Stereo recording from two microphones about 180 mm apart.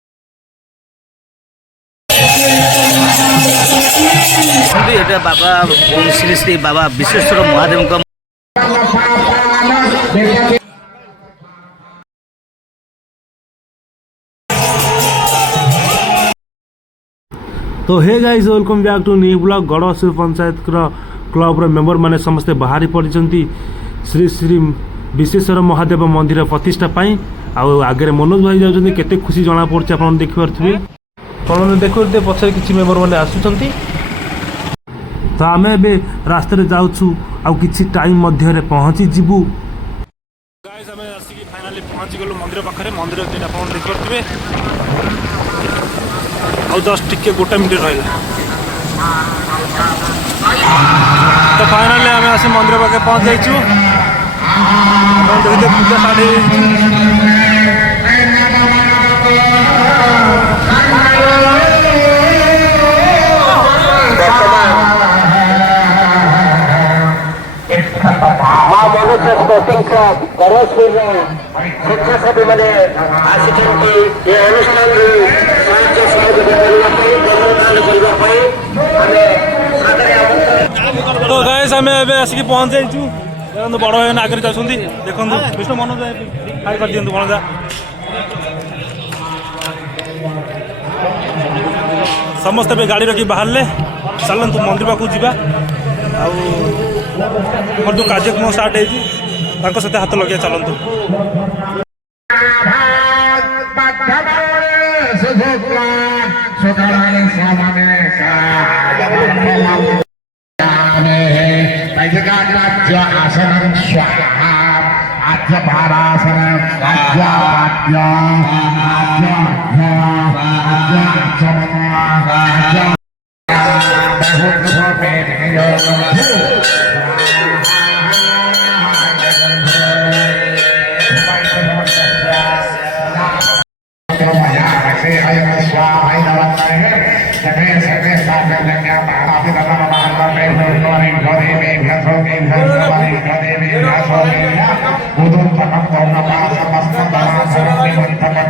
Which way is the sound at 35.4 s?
20° left (ahead or behind).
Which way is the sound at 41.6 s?
Centre (ahead or behind).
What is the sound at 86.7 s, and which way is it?
A man's voice, 5° right (ahead or behind).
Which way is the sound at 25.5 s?
5° left (ahead or behind).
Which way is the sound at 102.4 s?
15° left (ahead or behind).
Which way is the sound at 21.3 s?
5° left (ahead or behind).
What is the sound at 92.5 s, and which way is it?
A man's voice, 5° left (ahead or behind).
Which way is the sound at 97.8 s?
5° left (ahead or behind).